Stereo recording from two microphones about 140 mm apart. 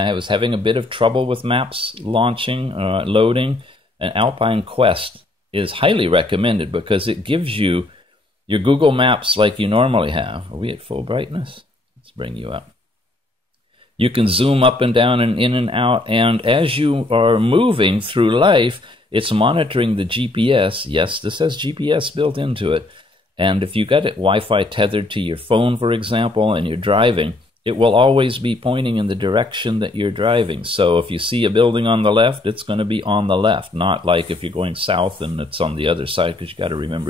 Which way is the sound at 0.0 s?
35° right (ahead or behind).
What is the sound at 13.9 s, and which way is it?
Speech, 40° right (ahead or behind).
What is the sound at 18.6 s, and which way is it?
Speech, 35° right (ahead or behind).